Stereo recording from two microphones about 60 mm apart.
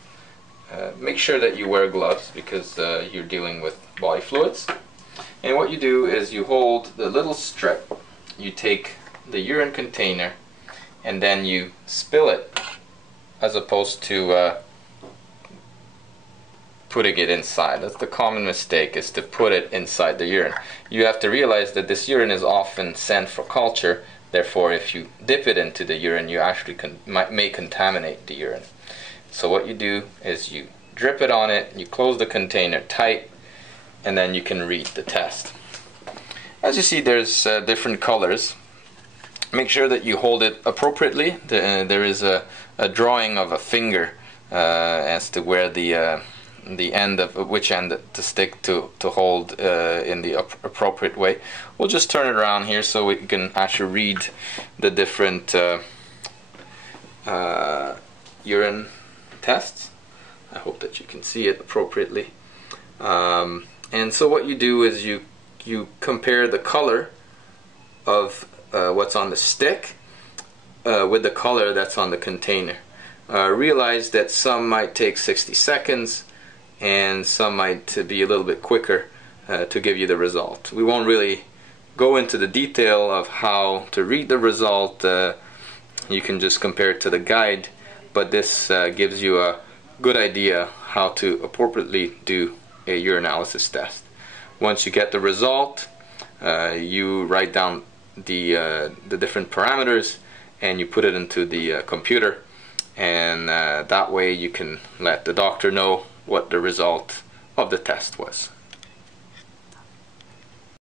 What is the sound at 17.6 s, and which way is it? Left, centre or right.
Speech, centre.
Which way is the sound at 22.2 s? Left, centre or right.
Centre.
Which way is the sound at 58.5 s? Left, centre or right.
Left.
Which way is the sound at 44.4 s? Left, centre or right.
Left.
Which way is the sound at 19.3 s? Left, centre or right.
Centre.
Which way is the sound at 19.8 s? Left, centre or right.
Left.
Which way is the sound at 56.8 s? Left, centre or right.
Left.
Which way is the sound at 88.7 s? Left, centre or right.
Left.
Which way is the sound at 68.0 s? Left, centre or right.
Left.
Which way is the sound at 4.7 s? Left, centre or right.
Centre.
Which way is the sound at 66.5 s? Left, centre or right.
Left.